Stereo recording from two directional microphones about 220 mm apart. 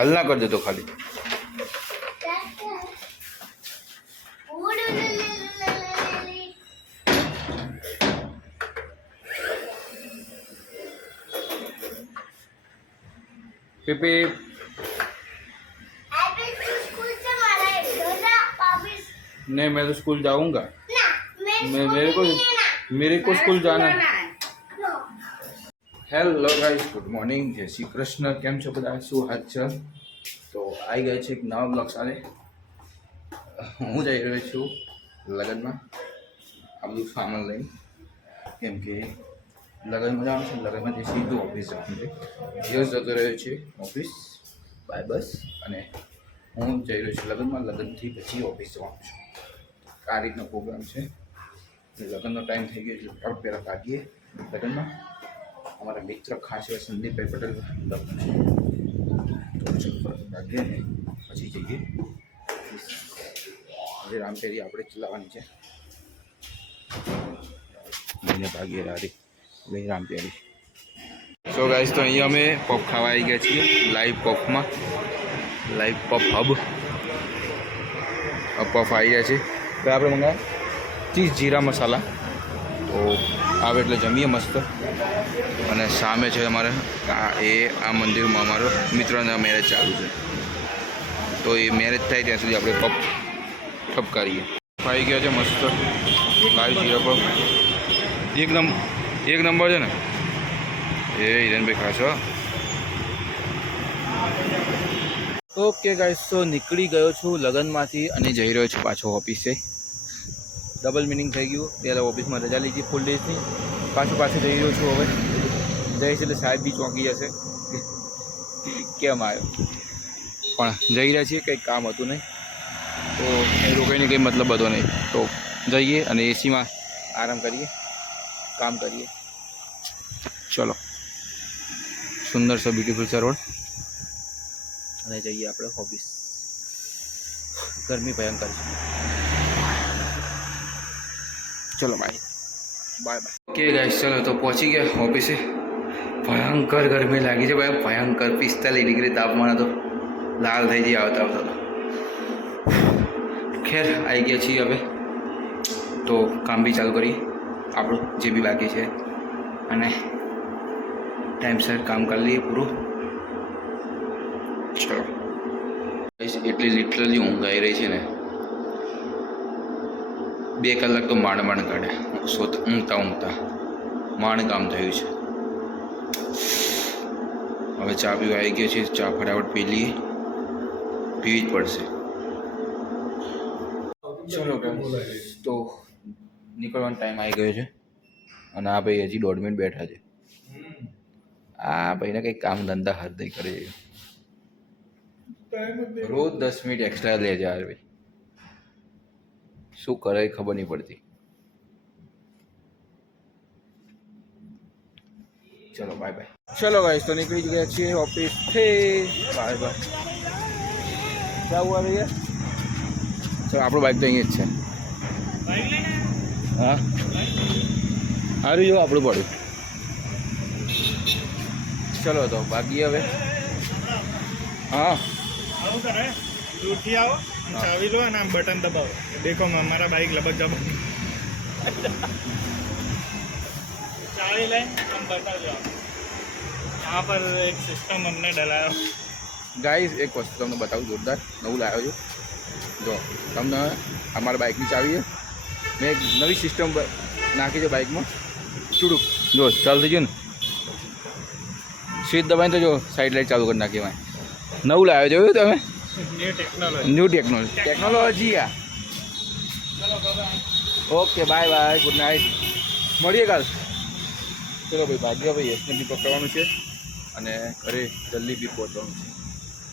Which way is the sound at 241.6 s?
15° left (ahead or behind).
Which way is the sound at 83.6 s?
Centre (ahead or behind).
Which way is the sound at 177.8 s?
5° left (ahead or behind).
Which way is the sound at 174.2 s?
5° left (ahead or behind).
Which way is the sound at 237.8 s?
35° left (ahead or behind).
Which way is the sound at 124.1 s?
10° right (ahead or behind).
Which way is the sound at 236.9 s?
10° left (ahead or behind).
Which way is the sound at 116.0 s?
10° left (ahead or behind).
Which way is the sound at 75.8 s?
10° left (ahead or behind).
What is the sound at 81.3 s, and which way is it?
Speech, centre (ahead or behind).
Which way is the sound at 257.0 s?
10° left (ahead or behind).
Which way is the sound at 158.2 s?
15° left (ahead or behind).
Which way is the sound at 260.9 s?
10° left (ahead or behind).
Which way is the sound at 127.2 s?
10° left (ahead or behind).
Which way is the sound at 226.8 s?
35° right (ahead or behind).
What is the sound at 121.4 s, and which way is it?
Speech, 10° left (ahead or behind).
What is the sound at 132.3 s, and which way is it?
Speech, 5° right (ahead or behind).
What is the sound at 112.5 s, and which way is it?
Speech, 10° left (ahead or behind).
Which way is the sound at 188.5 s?
10° right (ahead or behind).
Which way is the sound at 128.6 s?
10° left (ahead or behind).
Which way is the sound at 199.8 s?
5° right (ahead or behind).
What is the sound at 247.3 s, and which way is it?
Speech, 10° left (ahead or behind).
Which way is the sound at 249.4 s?
5° right (ahead or behind).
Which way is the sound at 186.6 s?
10° left (ahead or behind).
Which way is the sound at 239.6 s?
10° left (ahead or behind).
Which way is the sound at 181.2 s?
5° left (ahead or behind).